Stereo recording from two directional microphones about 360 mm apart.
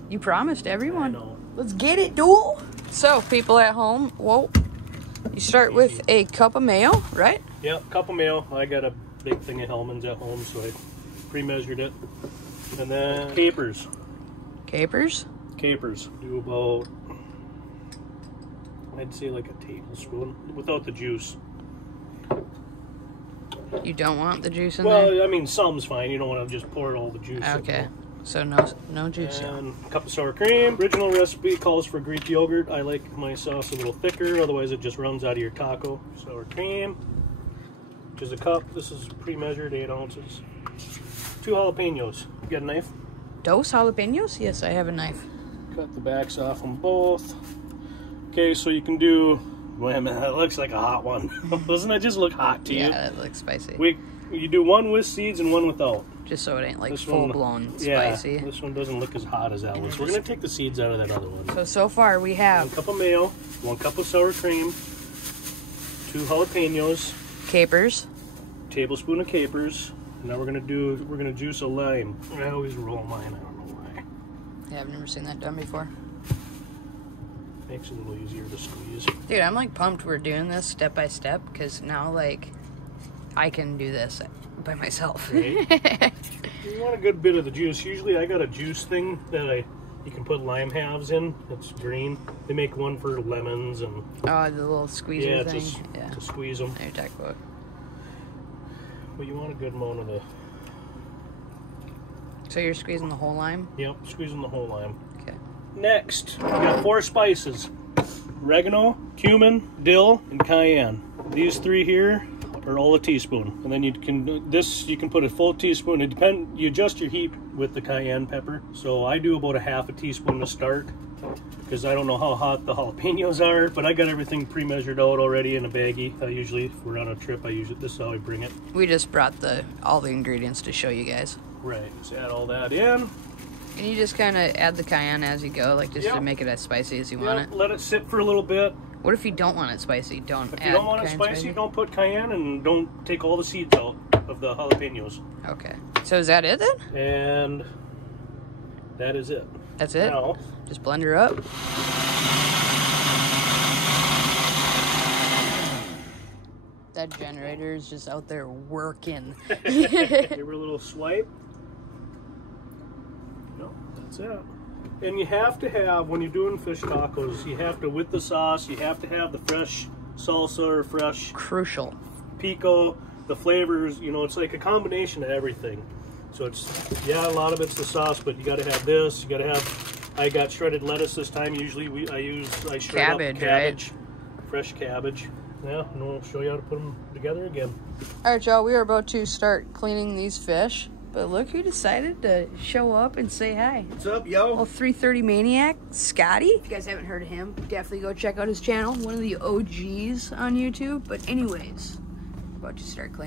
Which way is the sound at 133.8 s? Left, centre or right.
Right.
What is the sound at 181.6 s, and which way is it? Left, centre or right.
Speech, centre.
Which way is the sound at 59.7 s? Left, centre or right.
Centre.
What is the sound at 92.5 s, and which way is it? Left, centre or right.
Speech, centre.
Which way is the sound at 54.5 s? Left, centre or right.
Centre.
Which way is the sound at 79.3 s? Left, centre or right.
Right.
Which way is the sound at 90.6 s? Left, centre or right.
Centre.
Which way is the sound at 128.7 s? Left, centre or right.
Right.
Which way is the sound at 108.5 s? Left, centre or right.
Centre.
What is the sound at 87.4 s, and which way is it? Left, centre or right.
Speech, centre.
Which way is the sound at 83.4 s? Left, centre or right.
Right.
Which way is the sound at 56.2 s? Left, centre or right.
Right.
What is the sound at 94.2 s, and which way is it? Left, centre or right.
Speech, right.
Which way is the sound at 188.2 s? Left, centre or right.
Centre.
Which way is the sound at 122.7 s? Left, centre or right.
Centre.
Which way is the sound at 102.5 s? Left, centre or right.
Right.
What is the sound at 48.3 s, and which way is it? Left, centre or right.
A man's voice, centre.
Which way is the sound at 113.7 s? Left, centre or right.
Centre.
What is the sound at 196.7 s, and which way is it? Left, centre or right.
Speech, centre.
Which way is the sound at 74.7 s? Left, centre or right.
Centre.